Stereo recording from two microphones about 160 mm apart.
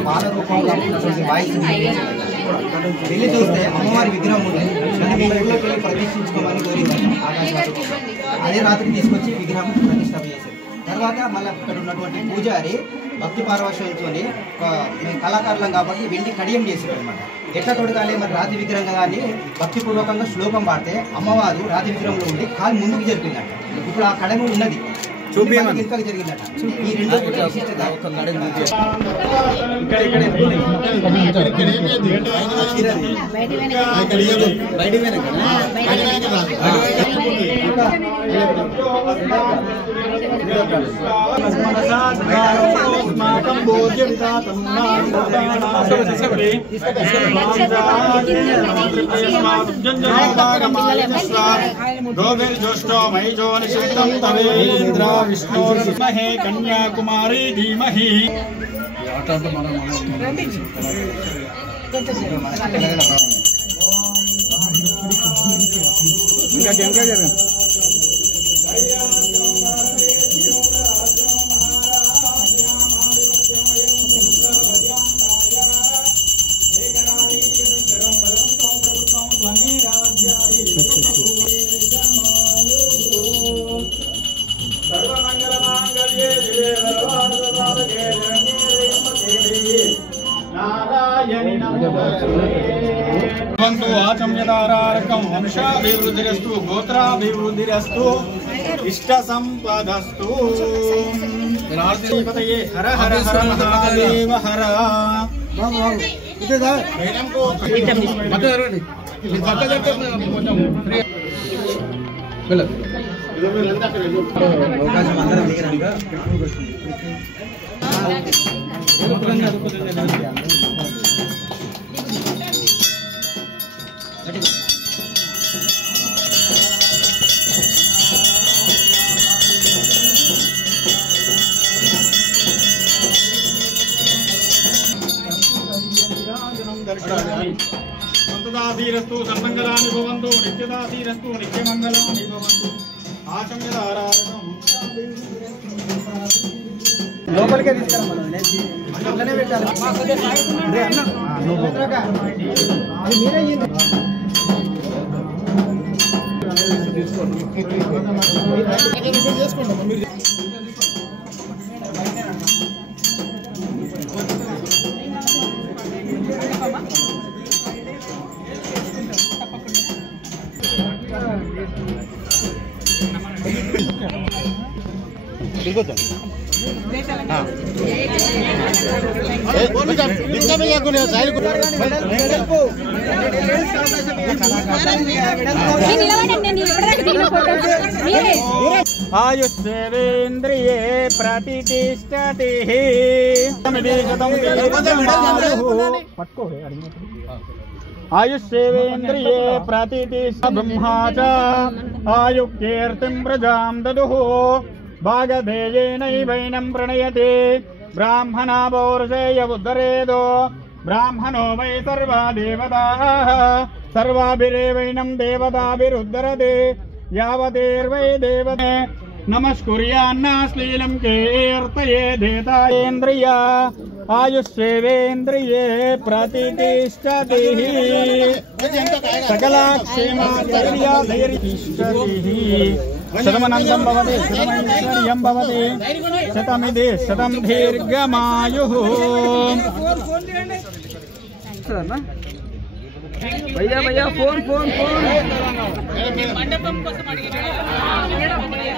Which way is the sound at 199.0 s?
30° left (ahead or behind).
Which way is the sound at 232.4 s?
30° left (ahead or behind).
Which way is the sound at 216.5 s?
25° left (ahead or behind).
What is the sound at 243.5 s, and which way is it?
Speech, 15° left (ahead or behind).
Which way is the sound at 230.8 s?
55° left (ahead or behind).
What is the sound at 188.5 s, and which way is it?
Music, 45° left (ahead or behind).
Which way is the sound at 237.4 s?
5° right (ahead or behind).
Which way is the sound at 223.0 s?
40° left (ahead or behind).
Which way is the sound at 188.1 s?
50° left (ahead or behind).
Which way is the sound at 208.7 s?
10° right (ahead or behind).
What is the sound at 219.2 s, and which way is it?
A man's voice, 60° left (ahead or behind).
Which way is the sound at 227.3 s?
65° left (ahead or behind).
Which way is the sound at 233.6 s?
60° left (ahead or behind).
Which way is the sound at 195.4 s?
20° right (ahead or behind).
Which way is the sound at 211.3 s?
50° left (ahead or behind).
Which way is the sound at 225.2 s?
45° left (ahead or behind).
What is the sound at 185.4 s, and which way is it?
Chatter, 35° left (ahead or behind).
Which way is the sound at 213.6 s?
25° left (ahead or behind).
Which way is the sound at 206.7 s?
15° right (ahead or behind).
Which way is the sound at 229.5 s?
70° left (ahead or behind).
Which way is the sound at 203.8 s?
25° left (ahead or behind).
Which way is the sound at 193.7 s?
40° left (ahead or behind).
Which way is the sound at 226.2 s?
65° left (ahead or behind).